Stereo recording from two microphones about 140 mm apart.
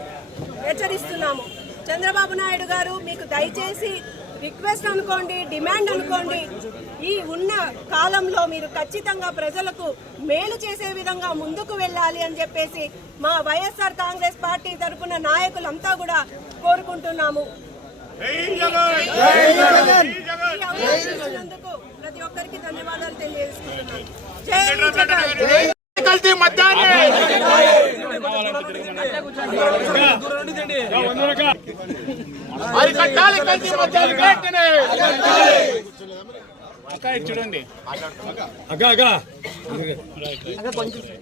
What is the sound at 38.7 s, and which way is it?
Speech, 90° right.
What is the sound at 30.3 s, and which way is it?
A man's voice, 10° left (ahead or behind).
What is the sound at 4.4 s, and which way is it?
A man's voice, 20° right (ahead or behind).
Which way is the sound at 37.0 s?
90° right.